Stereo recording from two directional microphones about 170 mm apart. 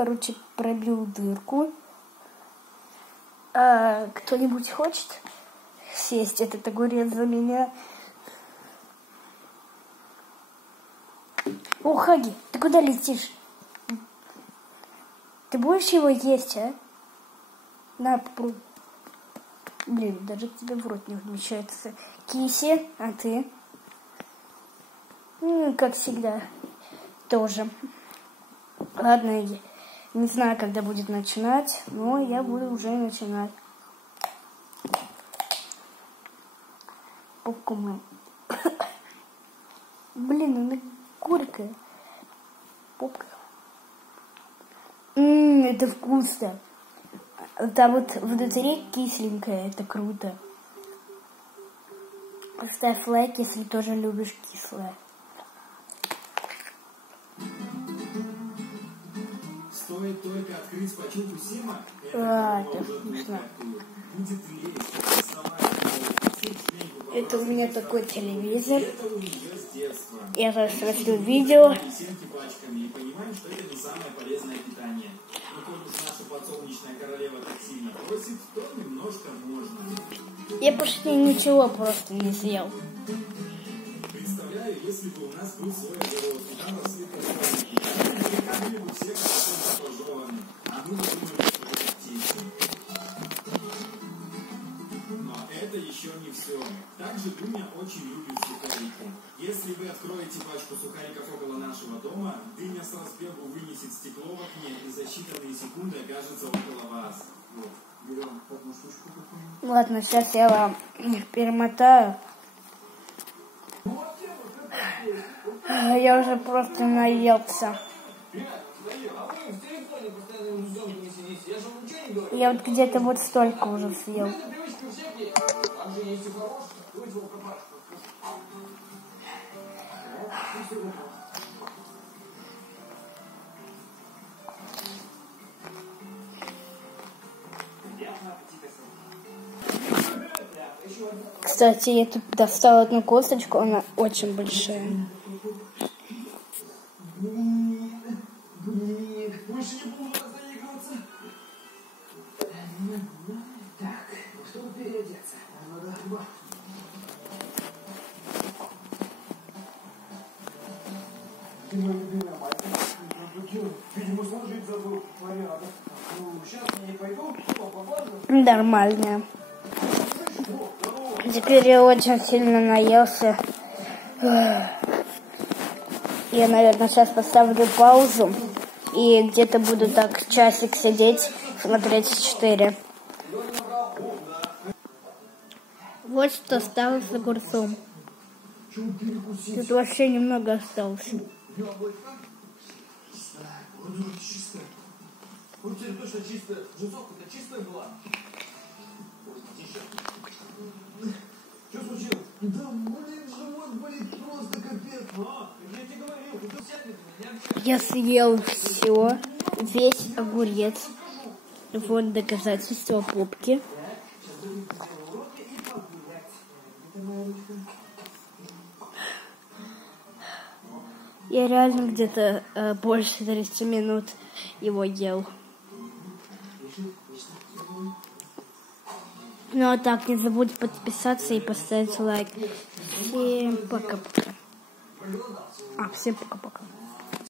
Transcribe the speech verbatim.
Короче, пробил дырку. А, кто-нибудь хочет съесть этот огурец за меня? О, Хаги, ты куда летишь? Ты будешь его есть, а? На, попробуй. Блин, даже к тебе в рот не вмещается. Киси, а ты? Ну, как всегда. Тоже. Ладно, я не знаю, когда будет начинать, но я буду уже начинать. Попкорн. Блин, она горькая. Попка. Ммм, это вкусно. Там вот внутри кисленькое, это круто. Ставь лайк, если тоже любишь кислое. Стоит только открыть пачку Сима, а, это вкусно. Это у меня такой телевизор. Я сейчас смотрю видео. Я почти ничего просто не съел. Представляю, если бы у нас был свой огород, и там росли картофели, бы все картофели пожеваны, а мы думали, что это птицы. Но это еще не все. Также Дуня очень любит сухарики. Если вы откроете пачку сухариков около нашего дома, Дыня с разбегу вынесет стекло в окне и за считанные секунды окажется около вас. Вот. Берем одну штучку такую. Ладно, сейчас я вам перемотаю. Я уже просто наелся. Я вот где-то вот столько уже съел. Кстати, я тут достала одну косточку, она очень большая. Больше не буду заигрываться. Так, ну что переодеться? Ты моя любимая мать. Видимо, сложить забыл порядок. Ну, сейчас я не пойду, попозже. Нормально. Теперь я очень сильно наелся. Я, наверное, сейчас поставлю паузу и где-то буду так часик сидеть, смотреть четыре. Вот что осталось с огурцом. Тут вообще немного осталось. Что случилось? Да, блин, живот болит просто капец. А, я тебе говорил, ты тут сядь на меня. Я съел все, весь огурец. Вот доказательство попки. Я реально где-то э, больше тридцати минут его ел. Ну а так, не забудь подписаться и поставить лайк. Всем пока-пока. А, всем пока-пока.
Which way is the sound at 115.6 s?
15° right (ahead or behind).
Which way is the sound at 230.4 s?
Centre (ahead or behind).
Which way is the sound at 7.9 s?
20° right (ahead or behind).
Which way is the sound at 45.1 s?
15° right (ahead or behind).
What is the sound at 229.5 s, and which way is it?
Speech, centre (ahead or behind).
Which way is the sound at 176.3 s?
10° right (ahead or behind).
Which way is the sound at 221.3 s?
10° right (ahead or behind).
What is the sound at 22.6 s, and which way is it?
Speech, 10° right (ahead or behind).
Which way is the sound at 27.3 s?
5° right (ahead or behind).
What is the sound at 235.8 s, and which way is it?
Speech, 15° left (ahead or behind).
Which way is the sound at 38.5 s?
5° right (ahead or behind).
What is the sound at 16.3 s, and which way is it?
Speech, 20° right (ahead or behind).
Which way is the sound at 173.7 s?
15° right (ahead or behind).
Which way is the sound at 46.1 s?
15° right (ahead or behind).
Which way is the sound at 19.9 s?
20° left (ahead or behind).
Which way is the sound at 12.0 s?
Centre (ahead or behind).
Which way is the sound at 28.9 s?
10° right (ahead or behind).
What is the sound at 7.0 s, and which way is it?
Speech, 5° right (ahead or behind).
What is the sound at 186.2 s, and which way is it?
A woman's voice, centre (ahead or behind).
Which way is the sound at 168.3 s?
10° right (ahead or behind).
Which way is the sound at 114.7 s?
15° right (ahead or behind).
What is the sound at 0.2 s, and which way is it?
Speech, centre (ahead or behind).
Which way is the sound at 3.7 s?
5° right (ahead or behind).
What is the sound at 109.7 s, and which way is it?
Speech, 15° right (ahead or behind).